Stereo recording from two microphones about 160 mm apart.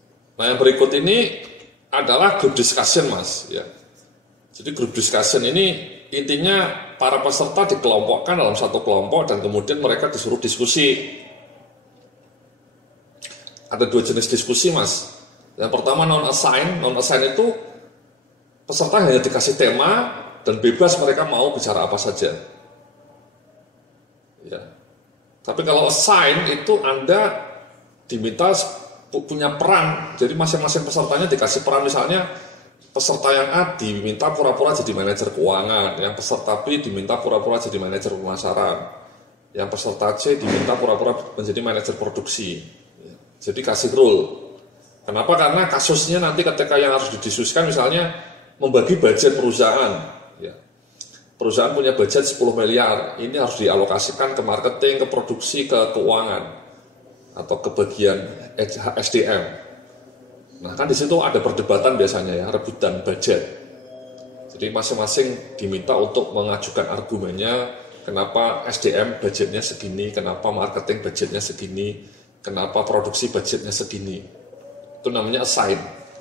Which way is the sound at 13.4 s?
55° right (ahead or behind).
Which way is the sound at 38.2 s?
55° right (ahead or behind).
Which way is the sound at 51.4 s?
55° right (ahead or behind).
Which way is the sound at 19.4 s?
50° right (ahead or behind).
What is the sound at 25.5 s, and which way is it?
Speech, 55° right (ahead or behind).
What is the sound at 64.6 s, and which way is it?
Speech, 55° right (ahead or behind).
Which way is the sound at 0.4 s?
50° right (ahead or behind).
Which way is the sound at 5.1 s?
50° right (ahead or behind).